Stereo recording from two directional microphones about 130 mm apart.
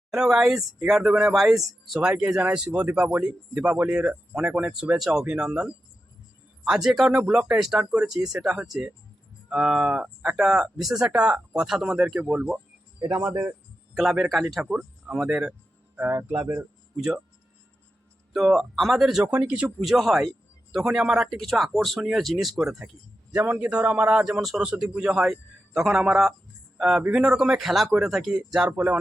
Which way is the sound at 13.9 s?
Centre (ahead or behind).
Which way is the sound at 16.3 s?
30° right (ahead or behind).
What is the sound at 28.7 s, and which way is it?
A man's voice, 15° right (ahead or behind).